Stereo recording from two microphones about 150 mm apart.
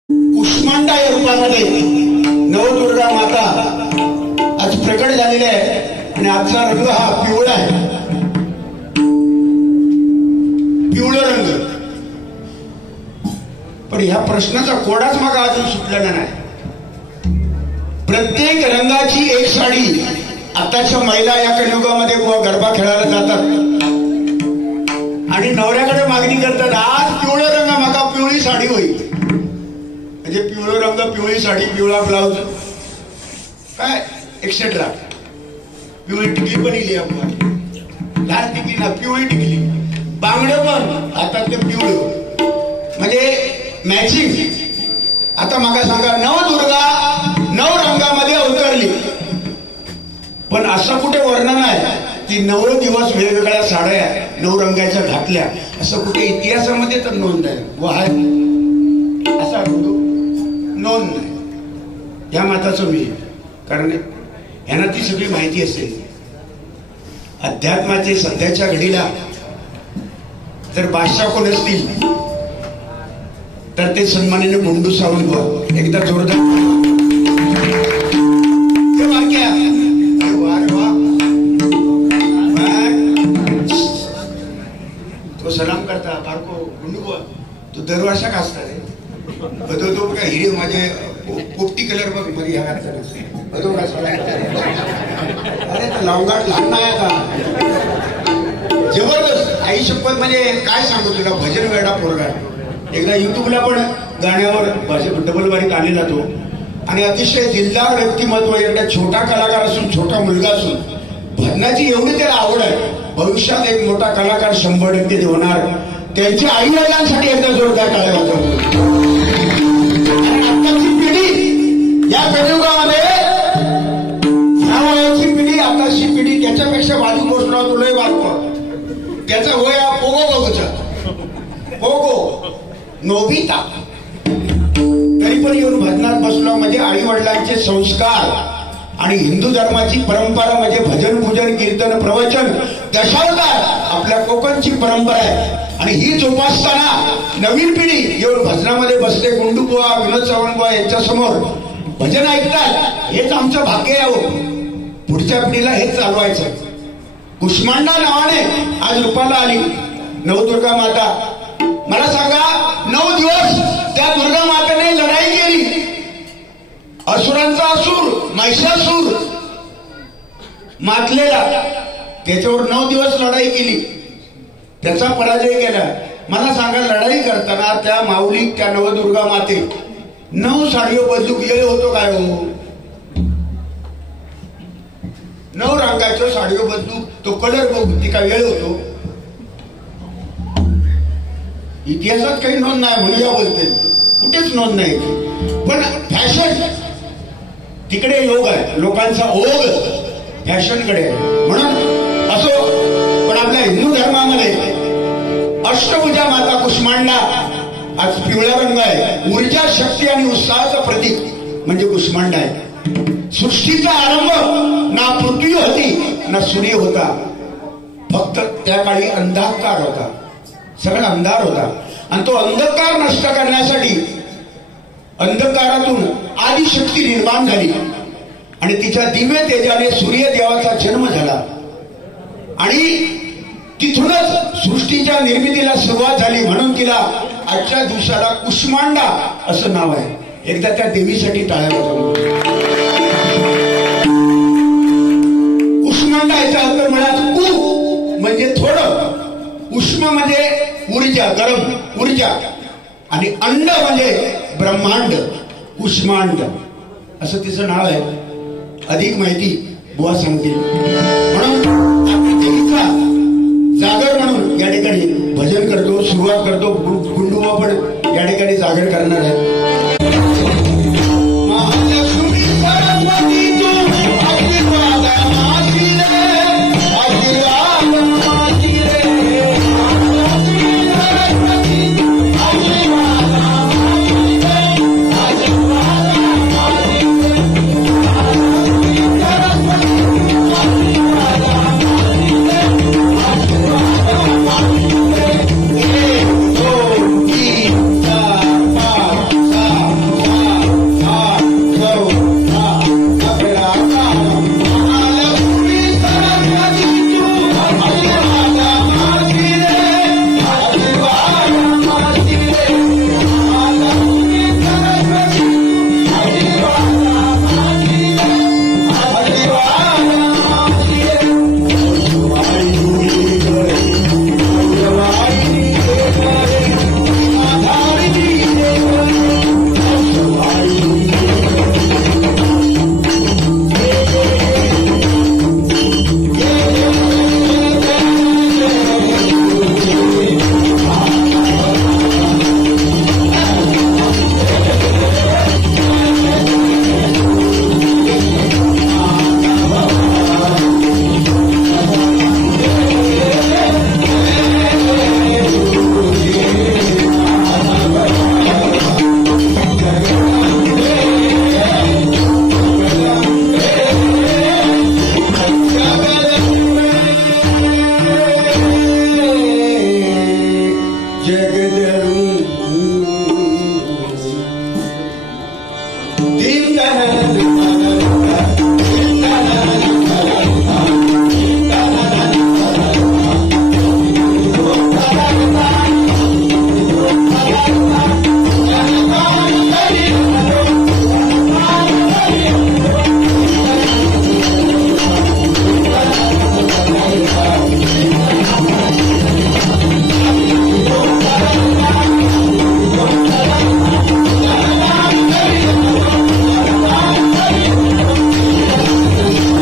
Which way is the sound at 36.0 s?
60° right (ahead or behind).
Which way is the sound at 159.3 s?
60° right (ahead or behind).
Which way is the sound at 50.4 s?
55° right (ahead or behind).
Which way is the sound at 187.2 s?
60° right (ahead or behind).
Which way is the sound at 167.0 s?
70° right (ahead or behind).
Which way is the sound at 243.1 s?
60° right (ahead or behind).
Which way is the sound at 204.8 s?
60° right (ahead or behind).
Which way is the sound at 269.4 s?
65° right (ahead or behind).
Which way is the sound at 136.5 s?
60° right (ahead or behind).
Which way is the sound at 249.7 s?
65° right (ahead or behind).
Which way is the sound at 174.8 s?
60° right (ahead or behind).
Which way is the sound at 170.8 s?
65° right (ahead or behind).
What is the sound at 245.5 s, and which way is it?
Music, 60° right (ahead or behind).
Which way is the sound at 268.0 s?
60° right (ahead or behind).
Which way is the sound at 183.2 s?
60° right (ahead or behind).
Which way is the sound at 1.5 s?
45° right (ahead or behind).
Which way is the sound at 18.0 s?
55° right (ahead or behind).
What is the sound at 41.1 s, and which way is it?
A man's voice, 60° right (ahead or behind).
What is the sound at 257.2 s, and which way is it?
A man's voice, 60° right (ahead or behind).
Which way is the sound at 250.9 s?
65° right (ahead or behind).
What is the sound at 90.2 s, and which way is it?
A man's voice, 60° right (ahead or behind).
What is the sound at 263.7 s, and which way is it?
A man's voice, 60° right (ahead or behind).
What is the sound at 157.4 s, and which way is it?
A man's voice, 65° right (ahead or behind).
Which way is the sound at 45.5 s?
60° right (ahead or behind).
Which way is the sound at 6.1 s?
50° right (ahead or behind).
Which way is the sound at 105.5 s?
60° right (ahead or behind).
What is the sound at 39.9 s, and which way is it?
Music, 60° right (ahead or behind).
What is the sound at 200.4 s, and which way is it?
Music, 60° right (ahead or behind).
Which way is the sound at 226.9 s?
60° right (ahead or behind).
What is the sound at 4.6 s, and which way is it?
Music, 45° right (ahead or behind).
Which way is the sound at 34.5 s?
55° right (ahead or behind).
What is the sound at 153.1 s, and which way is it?
A man's voice, 65° right (ahead or behind).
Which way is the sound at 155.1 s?
65° right (ahead or behind).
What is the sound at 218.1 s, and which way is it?
A man's voice, 60° right (ahead or behind).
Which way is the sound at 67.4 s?
55° right (ahead or behind).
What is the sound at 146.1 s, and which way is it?
A man's voice, 65° right (ahead or behind).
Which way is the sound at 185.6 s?
65° right (ahead or behind).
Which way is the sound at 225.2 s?
60° right (ahead or behind).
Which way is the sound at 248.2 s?
65° right (ahead or behind).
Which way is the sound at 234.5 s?
60° right (ahead or behind).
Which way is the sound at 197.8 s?
60° right (ahead or behind).